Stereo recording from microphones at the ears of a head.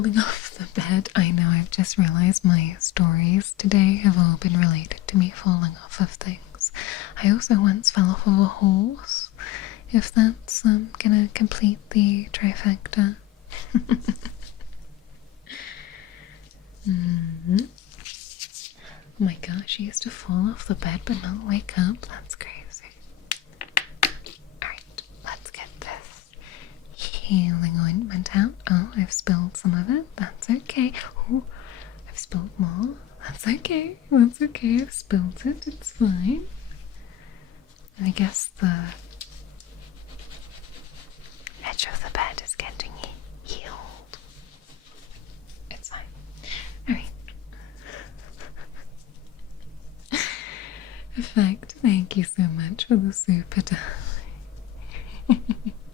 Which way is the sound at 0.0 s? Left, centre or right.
Left.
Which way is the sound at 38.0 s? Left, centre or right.
Left.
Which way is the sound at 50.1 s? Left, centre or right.
Left.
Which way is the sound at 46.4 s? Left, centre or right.
Left.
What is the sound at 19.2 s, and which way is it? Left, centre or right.
Speech, left.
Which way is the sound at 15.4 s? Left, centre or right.
Left.